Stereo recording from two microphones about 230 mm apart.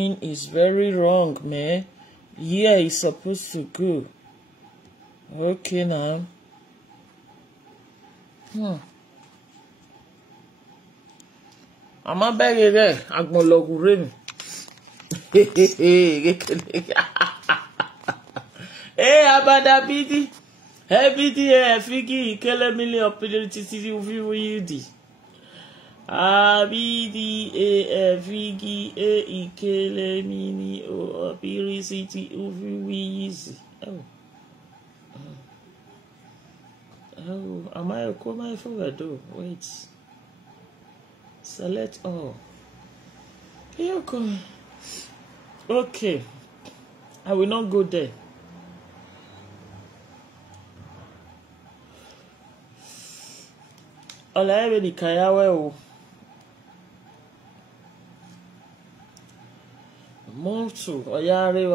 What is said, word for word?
is very wrong, man. Here is supposed to go. Okay now. Hmm. I'm a bag there. I'm gonna log ring. Hey, Abada Bidi. Hey, Bidi, hey, Figi, Kele Million opportunity to view you. A B D A F G A I Kele Mini or Piri City Uvi easy. Oh, oh, am I a coma for do? Wait, select all. Here come. Okay, I will not go there. All I have the Kayawe. Move to Oyare.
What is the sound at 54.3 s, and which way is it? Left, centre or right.
Speech, centre.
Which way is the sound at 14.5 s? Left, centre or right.
Centre.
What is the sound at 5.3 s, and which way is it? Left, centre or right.
Speech, left.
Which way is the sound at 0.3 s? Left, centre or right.
Left.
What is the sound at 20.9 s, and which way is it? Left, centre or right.
Mantra, centre.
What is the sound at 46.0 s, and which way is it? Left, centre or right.
Speech, centre.